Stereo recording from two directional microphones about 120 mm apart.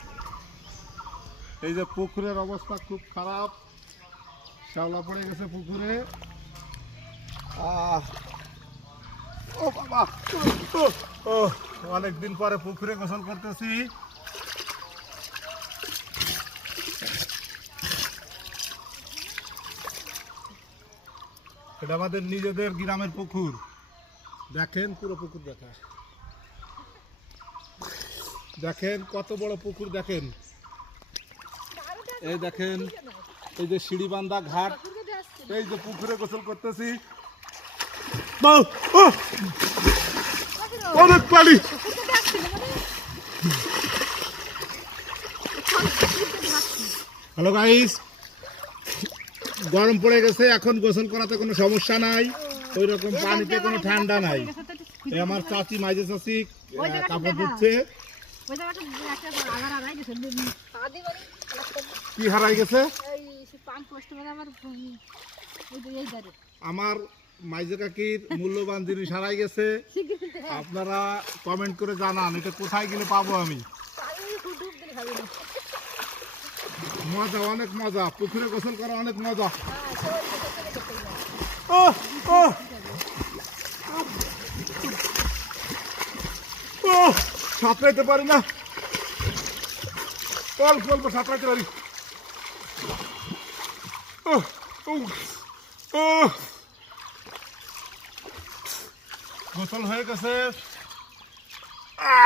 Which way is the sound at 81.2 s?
20° right (ahead or behind).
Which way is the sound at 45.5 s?
5° right (ahead or behind).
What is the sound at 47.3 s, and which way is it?
Speech, 10° right (ahead or behind).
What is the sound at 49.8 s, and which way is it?
Speech, 10° right (ahead or behind).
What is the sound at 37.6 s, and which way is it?
Splash, 10° right (ahead or behind).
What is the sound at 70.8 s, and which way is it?
A man's voice, 5° right (ahead or behind).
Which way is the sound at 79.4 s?
15° left (ahead or behind).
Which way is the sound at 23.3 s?
35° left (ahead or behind).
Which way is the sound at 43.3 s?
10° right (ahead or behind).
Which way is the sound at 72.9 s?
20° left (ahead or behind).